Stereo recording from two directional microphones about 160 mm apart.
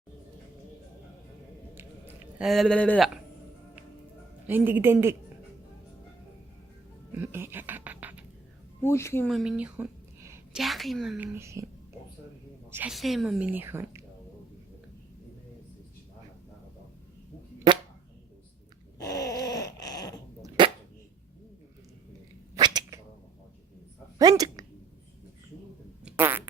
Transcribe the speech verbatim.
Денdik денdik. Үүлхий ма миний хүн. Жаах юм аа миний хүн. Шалаа юм аа миний хүн. Вэндэг.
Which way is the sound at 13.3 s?
10° right (ahead or behind).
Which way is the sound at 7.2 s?
15° right (ahead or behind).